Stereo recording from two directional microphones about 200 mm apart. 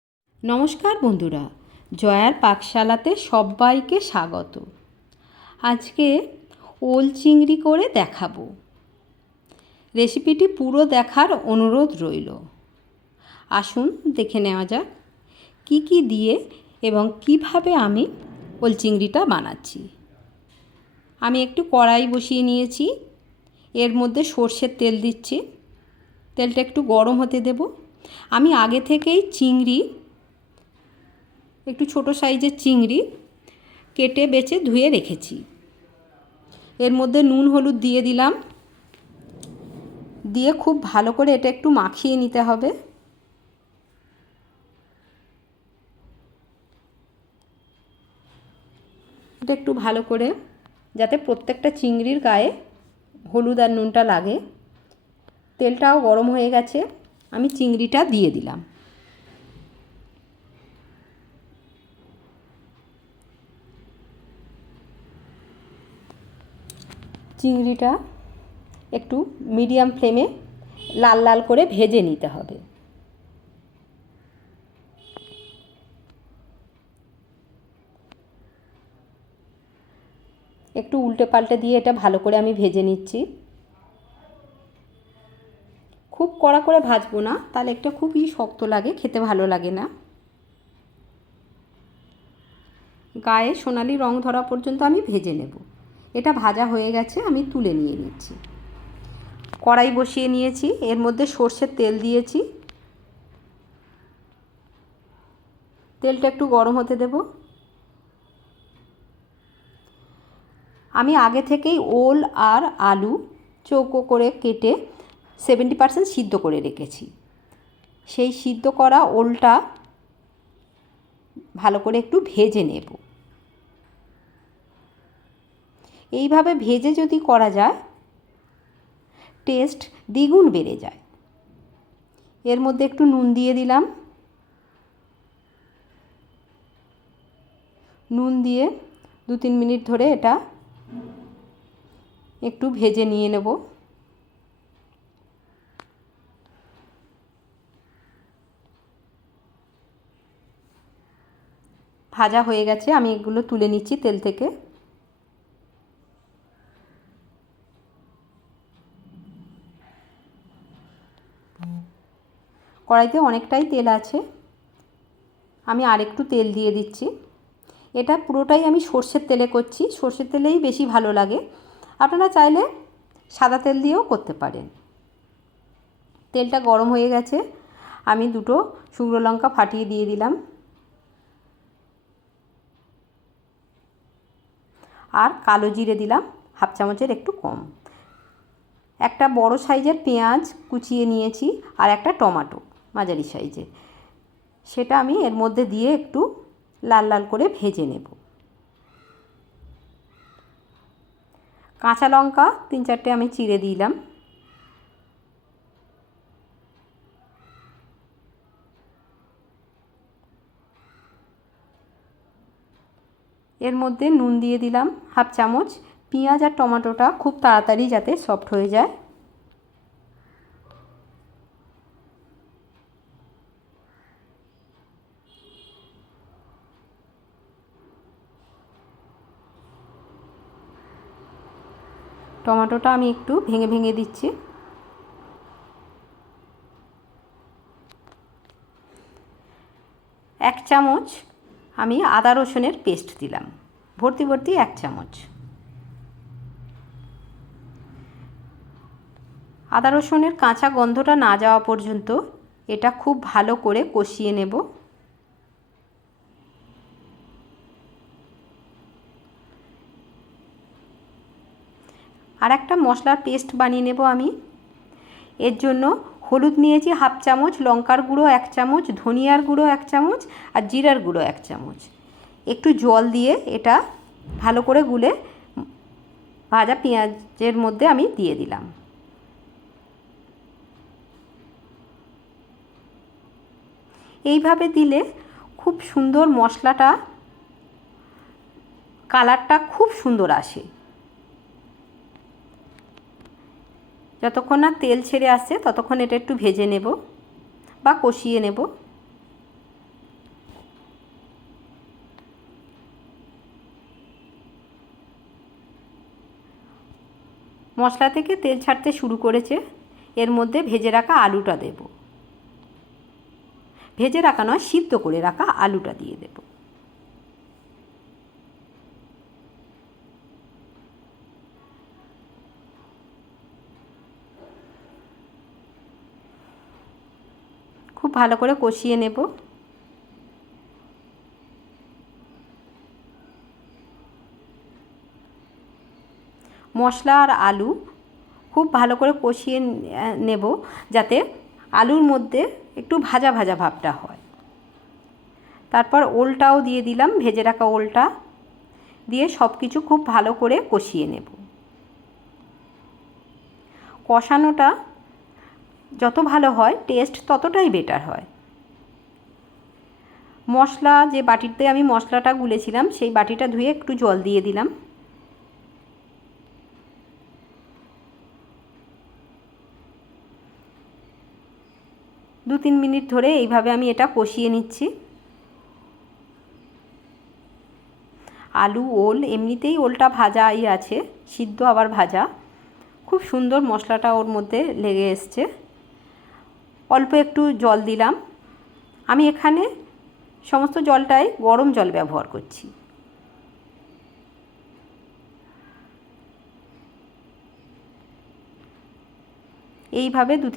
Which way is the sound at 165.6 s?
20° left (ahead or behind).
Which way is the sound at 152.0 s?
15° left (ahead or behind).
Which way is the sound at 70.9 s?
15° left (ahead or behind).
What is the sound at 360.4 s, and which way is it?
A woman's voice, 10° right (ahead or behind).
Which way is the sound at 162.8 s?
20° left (ahead or behind).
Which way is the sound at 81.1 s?
10° left (ahead or behind).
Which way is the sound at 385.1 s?
10° left (ahead or behind).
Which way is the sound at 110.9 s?
15° left (ahead or behind).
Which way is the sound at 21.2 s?
25° left (ahead or behind).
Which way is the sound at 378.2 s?
Centre (ahead or behind).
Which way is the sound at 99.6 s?
10° left (ahead or behind).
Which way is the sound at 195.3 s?
20° left (ahead or behind).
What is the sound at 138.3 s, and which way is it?
A woman's voice, 20° left (ahead or behind).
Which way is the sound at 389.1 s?
5° right (ahead or behind).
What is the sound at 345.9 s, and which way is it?
Speech, 10° right (ahead or behind).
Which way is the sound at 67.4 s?
15° left (ahead or behind).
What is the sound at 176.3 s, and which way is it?
A woman's voice, 20° left (ahead or behind).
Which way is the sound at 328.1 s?
5° right (ahead or behind).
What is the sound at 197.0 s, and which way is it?
A woman's voice, 20° left (ahead or behind).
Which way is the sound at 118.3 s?
20° left (ahead or behind).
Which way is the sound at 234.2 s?
45° left (ahead or behind).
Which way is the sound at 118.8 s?
Centre (ahead or behind).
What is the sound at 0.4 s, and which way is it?
A woman's voice, 35° left (ahead or behind).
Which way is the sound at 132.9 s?
15° left (ahead or behind).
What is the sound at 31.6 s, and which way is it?
A woman's voice, 15° left (ahead or behind).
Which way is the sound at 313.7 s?
5° right (ahead or behind).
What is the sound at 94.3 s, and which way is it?
A woman's voice, 10° left (ahead or behind).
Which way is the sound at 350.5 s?
10° right (ahead or behind).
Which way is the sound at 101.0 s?
15° left (ahead or behind).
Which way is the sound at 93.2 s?
5° left (ahead or behind).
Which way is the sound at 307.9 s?
5° right (ahead or behind).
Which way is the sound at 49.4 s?
15° left (ahead or behind).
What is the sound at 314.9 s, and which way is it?
Speech, 10° left (ahead or behind).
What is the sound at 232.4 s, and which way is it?
A woman's voice, 40° left (ahead or behind).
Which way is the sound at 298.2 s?
40° left (ahead or behind).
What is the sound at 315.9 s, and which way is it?
Speech, 30° left (ahead or behind).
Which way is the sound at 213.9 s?
10° right (ahead or behind).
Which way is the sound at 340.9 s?
10° left (ahead or behind).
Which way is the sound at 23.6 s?
20° left (ahead or behind).